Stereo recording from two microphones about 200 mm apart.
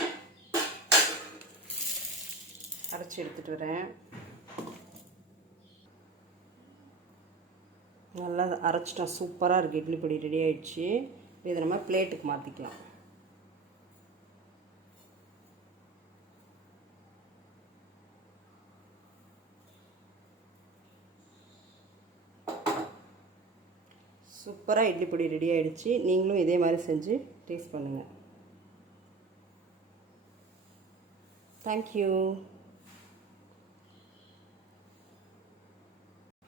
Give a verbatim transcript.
அரைச்சி எடுத்துகிட்டு வரேன். நல்லா அரைச்சிட்டோம். சூப்பராக இருக்குது. இட்லி பொடி ரெடி ஆகிடுச்சு. இதை நம்ம பிளேட்டுக்கு மாற்றிக்கலாம். சூப்பராக இட்லி பொடி ரெடி ஆகிடுச்சு. நீங்களும் இதே மாதிரி செஞ்சு டேஸ்ட் பண்ணுங்கள். தேங்க்யூ.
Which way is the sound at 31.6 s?
40° right (ahead or behind).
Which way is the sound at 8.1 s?
35° right (ahead or behind).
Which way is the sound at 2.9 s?
40° right (ahead or behind).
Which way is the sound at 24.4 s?
40° right (ahead or behind).